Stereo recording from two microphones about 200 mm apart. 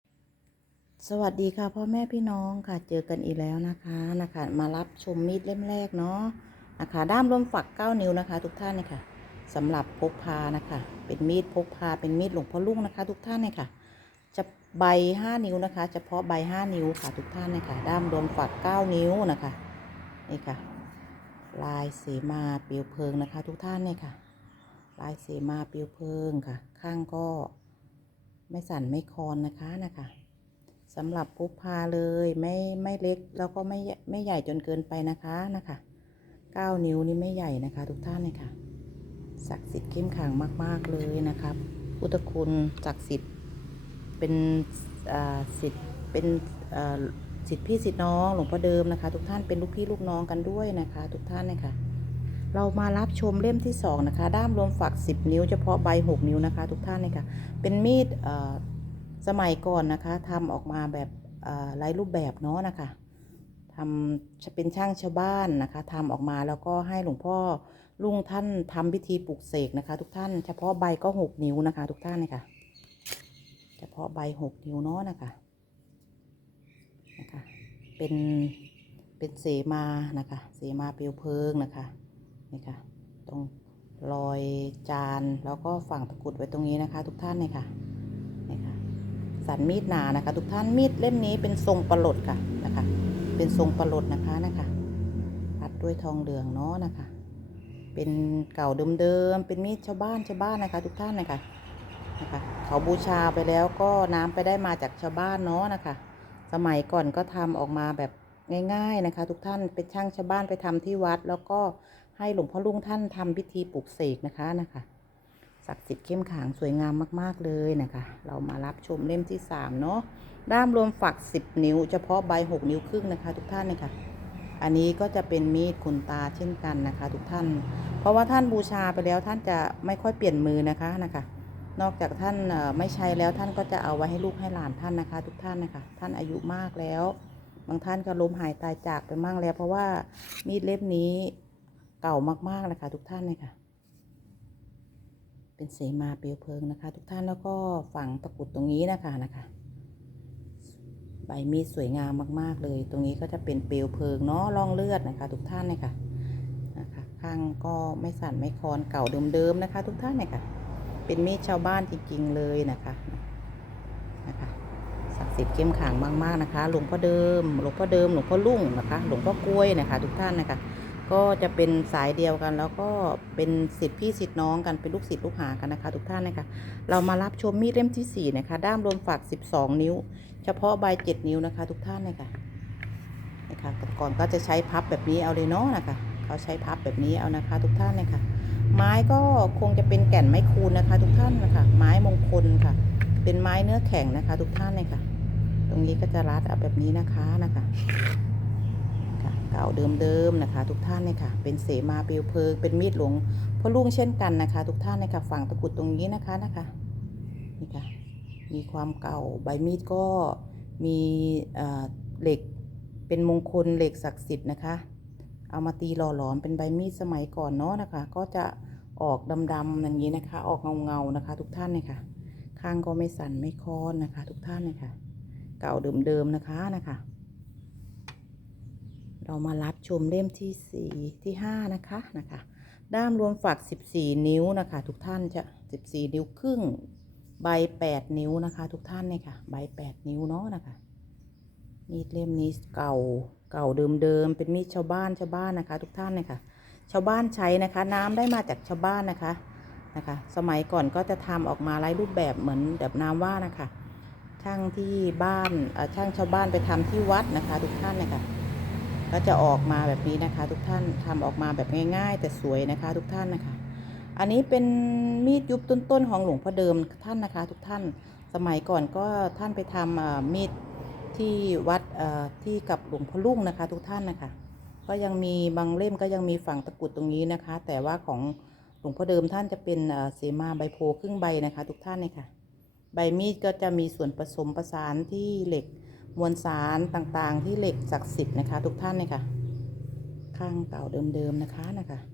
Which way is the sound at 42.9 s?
5° left (ahead or behind).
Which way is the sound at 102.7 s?
15° left (ahead or behind).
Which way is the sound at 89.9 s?
20° left (ahead or behind).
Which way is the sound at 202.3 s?
15° left (ahead or behind).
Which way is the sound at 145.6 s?
15° left (ahead or behind).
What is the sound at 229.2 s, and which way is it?
Speech, 5° left (ahead or behind).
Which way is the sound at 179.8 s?
10° left (ahead or behind).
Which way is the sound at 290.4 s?
15° left (ahead or behind).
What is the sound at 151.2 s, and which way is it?
A woman's voice, 20° left (ahead or behind).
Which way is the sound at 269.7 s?
15° left (ahead or behind).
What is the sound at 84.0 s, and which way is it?
Speech, 15° left (ahead or behind).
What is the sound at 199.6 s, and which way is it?
Speech, 20° left (ahead or behind).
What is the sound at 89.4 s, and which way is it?
Speech, 20° left (ahead or behind).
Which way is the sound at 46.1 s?
10° left (ahead or behind).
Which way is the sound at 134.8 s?
15° left (ahead or behind).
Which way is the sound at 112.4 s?
15° left (ahead or behind).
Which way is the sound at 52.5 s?
5° left (ahead or behind).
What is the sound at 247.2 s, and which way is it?
Speech, 15° left (ahead or behind).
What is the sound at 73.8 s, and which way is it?
Speech, 15° left (ahead or behind).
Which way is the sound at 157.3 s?
15° left (ahead or behind).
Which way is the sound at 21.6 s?
20° left (ahead or behind).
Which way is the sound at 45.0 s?
10° left (ahead or behind).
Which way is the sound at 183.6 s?
15° left (ahead or behind).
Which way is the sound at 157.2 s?
15° left (ahead or behind).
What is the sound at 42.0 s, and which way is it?
Speech, 10° right (ahead or behind).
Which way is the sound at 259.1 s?
15° left (ahead or behind).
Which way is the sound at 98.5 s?
15° left (ahead or behind).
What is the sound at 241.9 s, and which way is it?
Speech, 15° left (ahead or behind).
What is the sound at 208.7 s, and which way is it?
A woman's voice, 20° left (ahead or behind).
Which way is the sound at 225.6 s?
10° left (ahead or behind).